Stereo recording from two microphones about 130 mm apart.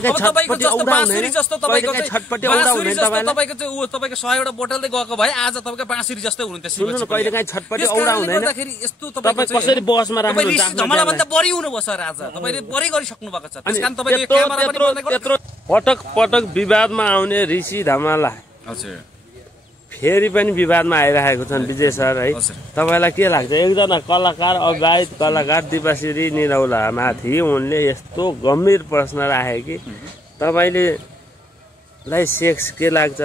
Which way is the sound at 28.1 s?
30° left (ahead or behind).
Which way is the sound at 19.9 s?
20° left (ahead or behind).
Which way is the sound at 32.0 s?
20° left (ahead or behind).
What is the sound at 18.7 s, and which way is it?
Speech, centre (ahead or behind).